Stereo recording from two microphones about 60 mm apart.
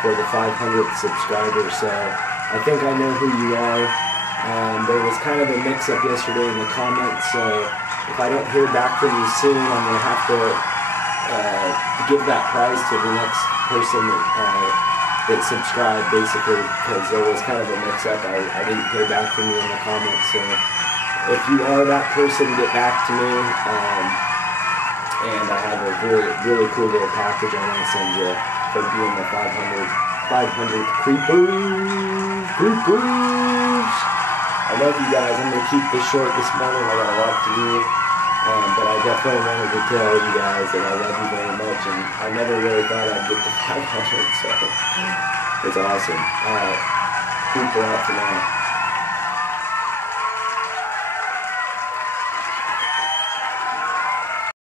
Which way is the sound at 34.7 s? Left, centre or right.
Left.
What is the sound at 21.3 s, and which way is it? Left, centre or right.
Speech, left.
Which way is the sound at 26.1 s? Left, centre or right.
Left.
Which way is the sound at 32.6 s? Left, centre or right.
Left.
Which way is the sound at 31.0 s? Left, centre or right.
Left.